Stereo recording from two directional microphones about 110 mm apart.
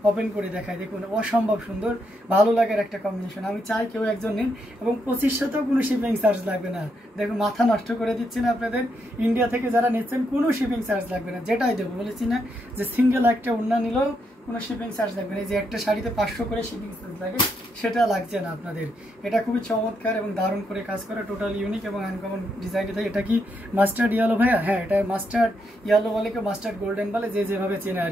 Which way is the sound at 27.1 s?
15° right (ahead or behind).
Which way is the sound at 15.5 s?
Centre (ahead or behind).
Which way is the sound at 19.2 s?
5° left (ahead or behind).